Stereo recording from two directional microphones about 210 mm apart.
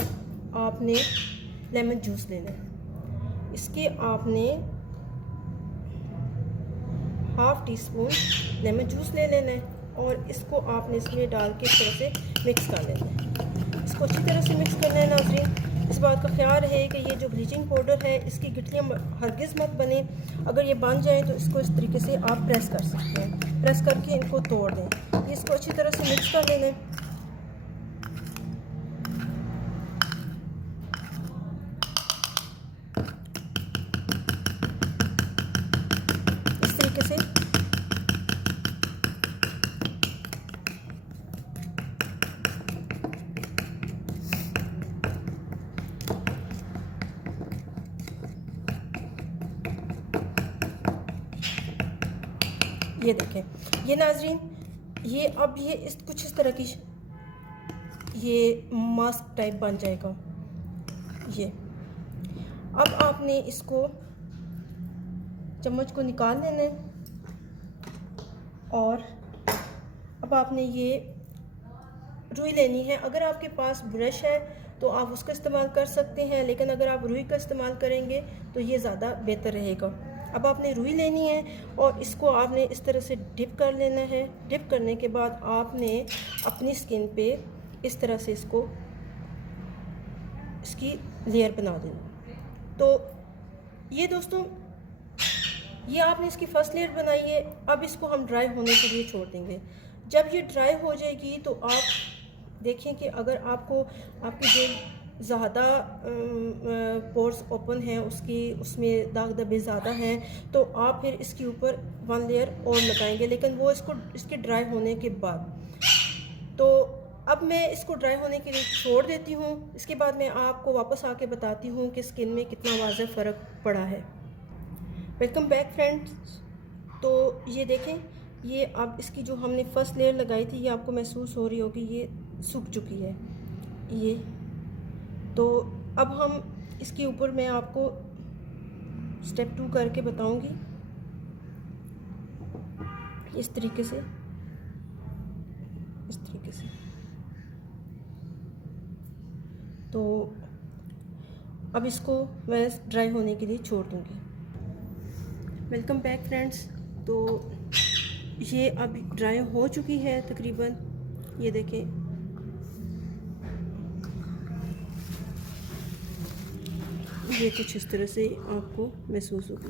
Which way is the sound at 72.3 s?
50° right (ahead or behind).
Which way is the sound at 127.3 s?
55° right (ahead or behind).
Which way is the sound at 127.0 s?
55° right (ahead or behind).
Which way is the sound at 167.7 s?
55° right (ahead or behind).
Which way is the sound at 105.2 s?
50° right (ahead or behind).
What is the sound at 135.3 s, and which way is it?
A woman's voice, 55° right (ahead or behind).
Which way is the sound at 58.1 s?
50° right (ahead or behind).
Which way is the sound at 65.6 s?
45° right (ahead or behind).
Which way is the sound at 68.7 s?
40° right (ahead or behind).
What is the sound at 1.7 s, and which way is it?
A woman's voice, 50° right (ahead or behind).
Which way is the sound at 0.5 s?
50° right (ahead or behind).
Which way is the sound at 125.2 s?
55° right (ahead or behind).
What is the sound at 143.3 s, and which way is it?
A woman's voice, 55° right (ahead or behind).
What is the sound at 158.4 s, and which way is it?
A woman's voice, 50° right (ahead or behind).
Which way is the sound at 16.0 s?
55° right (ahead or behind).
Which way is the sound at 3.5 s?
55° right (ahead or behind).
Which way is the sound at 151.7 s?
55° right (ahead or behind).